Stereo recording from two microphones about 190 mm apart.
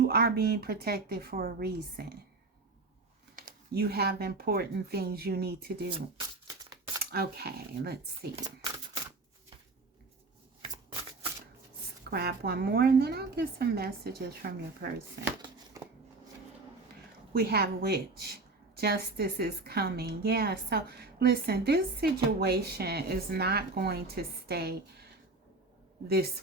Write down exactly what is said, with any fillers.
You are being protected for a reason. You have important things you need to do. Okay, let's see. Let's grab one more and then I'll get some messages from your person. We have Witch. Justice is coming. Yeah, so listen, this situation is not going to stay this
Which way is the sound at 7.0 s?
55° right (ahead or behind).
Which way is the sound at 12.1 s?
55° right (ahead or behind).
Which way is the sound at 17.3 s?
55° right (ahead or behind).